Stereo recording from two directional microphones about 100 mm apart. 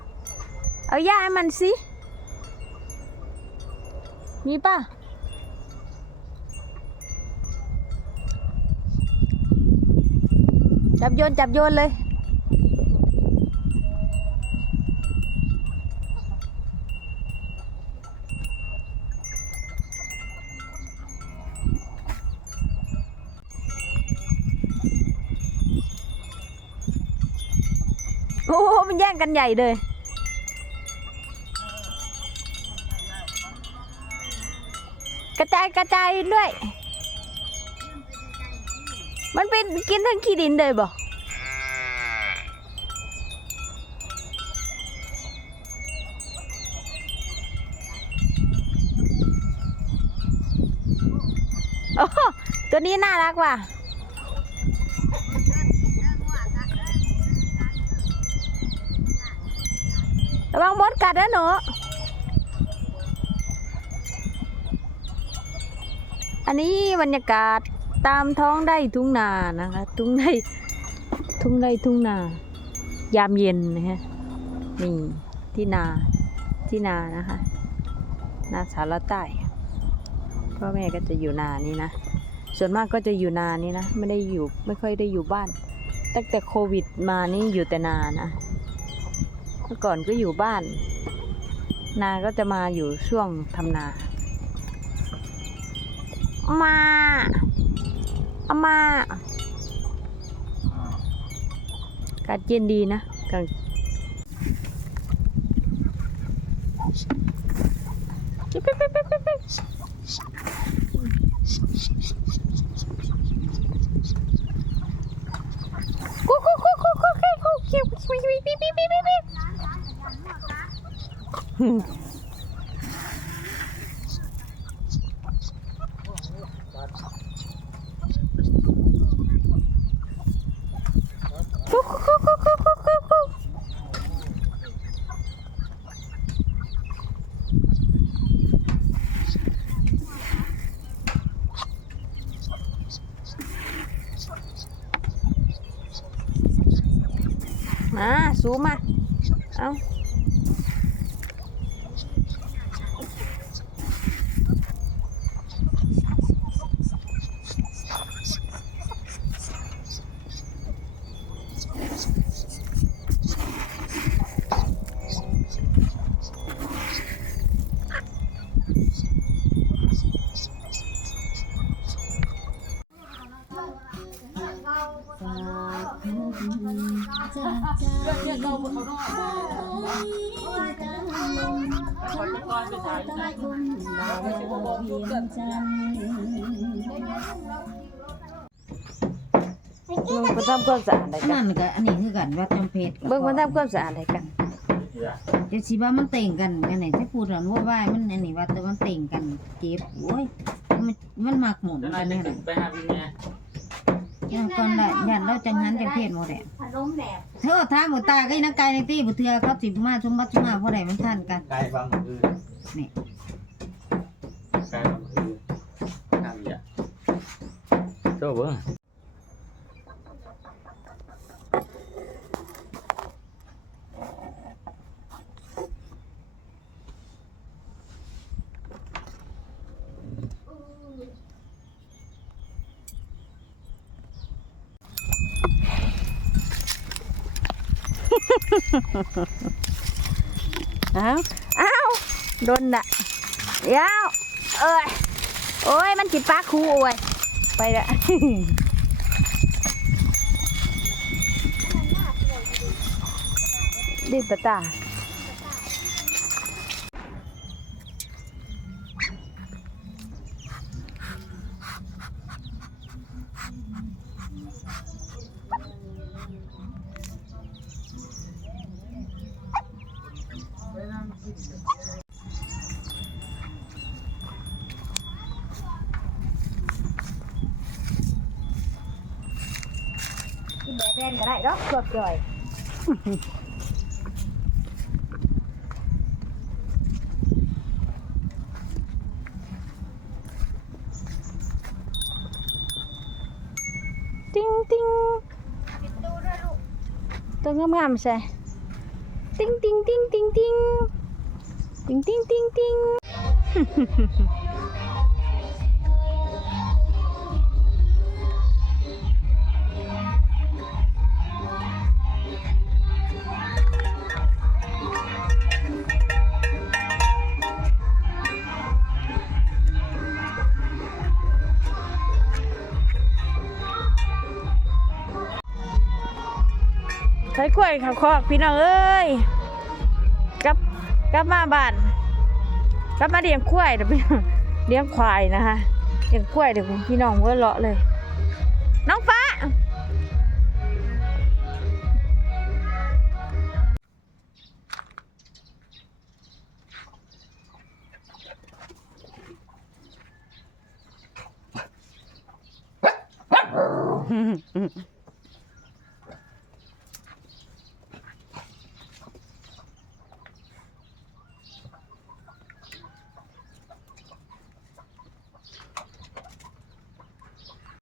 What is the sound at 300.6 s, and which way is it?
Speech, 15° left (ahead or behind).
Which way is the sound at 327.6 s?
Centre (ahead or behind).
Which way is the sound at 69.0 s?
5° right (ahead or behind).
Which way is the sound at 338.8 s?
5° left (ahead or behind).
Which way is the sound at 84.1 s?
40° right (ahead or behind).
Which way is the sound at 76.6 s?
20° right (ahead or behind).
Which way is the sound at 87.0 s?
25° right (ahead or behind).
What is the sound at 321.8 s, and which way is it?
Music, 25° left (ahead or behind).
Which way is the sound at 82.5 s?
20° right (ahead or behind).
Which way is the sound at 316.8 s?
10° left (ahead or behind).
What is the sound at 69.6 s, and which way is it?
Speech, 15° right (ahead or behind).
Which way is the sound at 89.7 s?
20° right (ahead or behind).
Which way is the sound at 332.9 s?
5° right (ahead or behind).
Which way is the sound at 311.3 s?
45° left (ahead or behind).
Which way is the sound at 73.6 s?
Centre (ahead or behind).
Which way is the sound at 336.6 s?
5° left (ahead or behind).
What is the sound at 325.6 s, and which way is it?
Music, centre (ahead or behind).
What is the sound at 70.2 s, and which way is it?
A woman's voice, 5° left (ahead or behind).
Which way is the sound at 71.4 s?
35° left (ahead or behind).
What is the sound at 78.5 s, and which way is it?
Speech, 15° right (ahead or behind).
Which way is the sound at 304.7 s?
35° left (ahead or behind).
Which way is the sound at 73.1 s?
20° left (ahead or behind).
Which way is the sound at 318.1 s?
30° left (ahead or behind).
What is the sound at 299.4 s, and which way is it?
Speech, 5° right (ahead or behind).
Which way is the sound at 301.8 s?
5° left (ahead or behind).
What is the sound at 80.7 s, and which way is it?
Speech, 15° right (ahead or behind).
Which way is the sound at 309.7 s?
55° left (ahead or behind).